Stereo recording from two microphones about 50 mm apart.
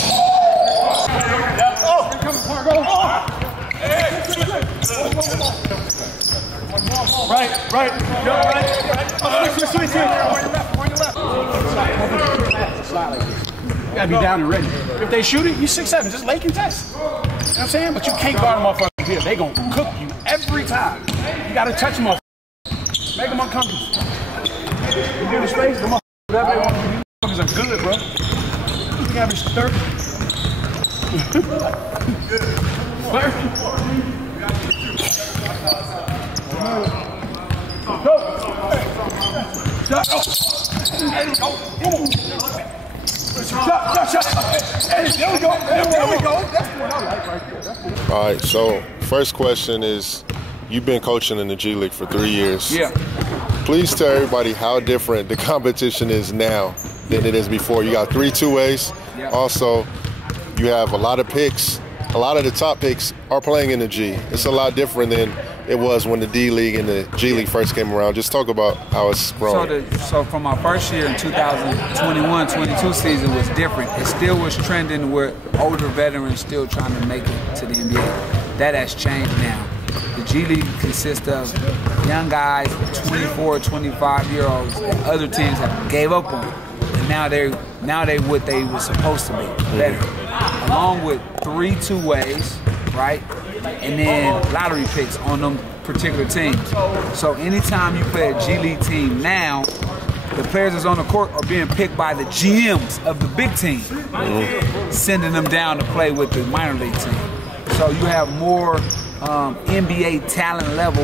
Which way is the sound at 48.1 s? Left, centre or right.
Centre.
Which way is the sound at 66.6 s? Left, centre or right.
Centre.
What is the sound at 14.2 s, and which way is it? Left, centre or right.
Speech, left.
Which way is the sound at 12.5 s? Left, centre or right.
Centre.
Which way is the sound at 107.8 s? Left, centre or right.
Centre.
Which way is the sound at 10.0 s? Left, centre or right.
Centre.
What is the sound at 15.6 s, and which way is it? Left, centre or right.
Speech, centre.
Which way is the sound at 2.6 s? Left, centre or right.
Centre.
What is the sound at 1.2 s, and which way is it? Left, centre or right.
Basketball bounce, left.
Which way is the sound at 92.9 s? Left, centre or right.
Centre.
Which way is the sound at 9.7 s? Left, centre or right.
Centre.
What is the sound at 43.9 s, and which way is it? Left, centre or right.
Speech, centre.